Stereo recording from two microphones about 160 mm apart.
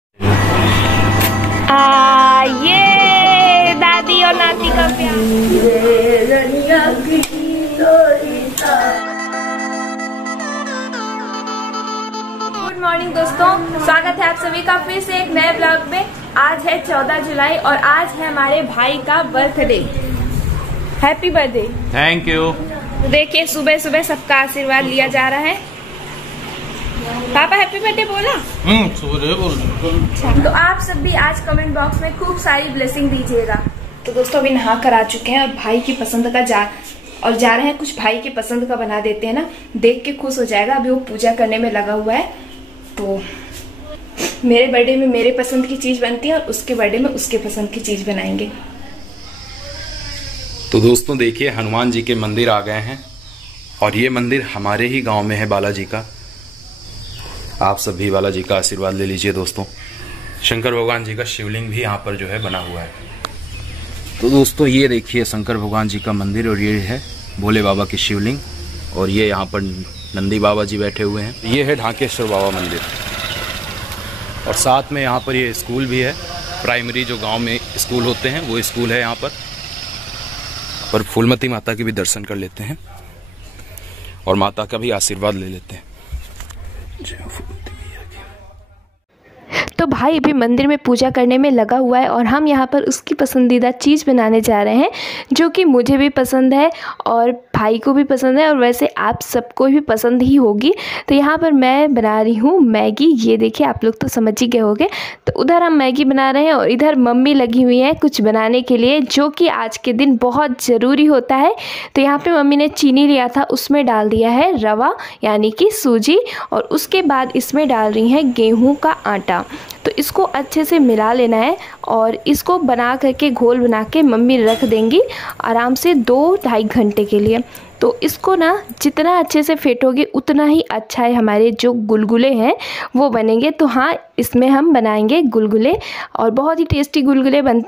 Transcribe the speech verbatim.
आ, ये दादी और नाती का गुड मॉर्निंग दोस्तों, स्वागत है आप सभी का फिर से एक नए ब्लॉग में। आज है चौदह जुलाई और आज है हमारे भाई का birthday. Happy birthday. Thank you. देखिए सुबह सुबह सबका आशीर्वाद लिया जा रहा है। पापा हैप्पी बर्थडे बोला? हम्म सुबह बोल रहे। तो आप सब भी आज कमेंट बॉक्स में खूब सारी ब्लेसिंग दीजिएगा। तो दोस्तों अभी नहा कर आ चुके हैं और भाई की पसंद का जा और जा रहे हैं कुछ भाई की पसंद का बना देते हैं ना, देख के खुश हो जाएगा। अभी वो पूजा करने में लगा हुआ है। तो मेरे बर्थडे में मेरे पसंद की चीज बनती है और उसके बर्थडे में उसके पसंद की चीज बनाएंगे। तो दोस्तों देखिए हनुमान जी के मंदिर आ गए हैं और ये मंदिर हमारे ही गांव में है बालाजी का। आप सभी बालाजी का आशीर्वाद ले लीजिए दोस्तों। शंकर भगवान जी का शिवलिंग भी यहाँ पर जो है बना हुआ है। तो दोस्तों ये देखिए शंकर भगवान जी का मंदिर और ये है भोले बाबा की शिवलिंग और ये यहाँ पर नंदी बाबा जी बैठे हुए हैं। ये है ढाकेश्वर बाबा मंदिर और साथ में यहाँ पर ये स्कूल भी है। प्राइमरी जो गाँव में स्कूल होते हैं वो स्कूल है यहाँ पर। पर फूलमती माता के भी दर्शन कर लेते हैं और माता का भी आशीर्वाद ले लेते हैं। तो भाई अभी मंदिर में पूजा करने में लगा हुआ है और हम यहाँ पर उसकी पसंदीदा चीज़ बनाने जा रहे हैं जो कि मुझे भी पसंद है और भाई को भी पसंद है और वैसे आप सबको भी पसंद ही होगी। तो यहाँ पर मैं बना रही हूँ मैगी। ये देखिए आप लोग तो समझ ही गए होंगे। तो उधर हम मैगी बना रहे हैं और इधर मम्मी लगी हुई है कुछ बनाने के लिए जो कि आज के दिन बहुत ज़रूरी होता है। तो यहाँ पर मम्मी ने चीनी लिया था, उसमें डाल दिया है रवा यानी कि सूजी और उसके बाद इसमें डाल रही हैं गेहूँ का आटा। तो इसको अच्छे से मिला लेना है और इसको बना करके घोल बना के मम्मी रख देंगी आराम से दो ढाई घंटे के लिए। तो इसको ना जितना अच्छे से फेंटोगे उतना ही अच्छा है, हमारे जो गुलगुले हैं वो बनेंगे। तो हाँ इसमें हम बनाएंगे गुलगुले और बहुत ही टेस्टी गुलगुले बनते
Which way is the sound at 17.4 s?
10° left (ahead or behind).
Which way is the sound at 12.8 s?
5° left (ahead or behind).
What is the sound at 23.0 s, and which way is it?
A woman's voice, 5° left (ahead or behind).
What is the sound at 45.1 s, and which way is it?
A woman's voice, centre (ahead or behind).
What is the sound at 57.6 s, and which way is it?
Speech, 20° right (ahead or behind).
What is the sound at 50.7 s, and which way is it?
Speech, centre (ahead or behind).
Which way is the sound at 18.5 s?
35° left (ahead or behind).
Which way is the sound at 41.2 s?
5° left (ahead or behind).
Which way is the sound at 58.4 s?
5° right (ahead or behind).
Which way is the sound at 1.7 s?
10° right (ahead or behind).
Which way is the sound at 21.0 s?
10° left (ahead or behind).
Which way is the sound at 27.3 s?
5° left (ahead or behind).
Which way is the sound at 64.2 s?
5° left (ahead or behind).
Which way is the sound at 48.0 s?
Centre (ahead or behind).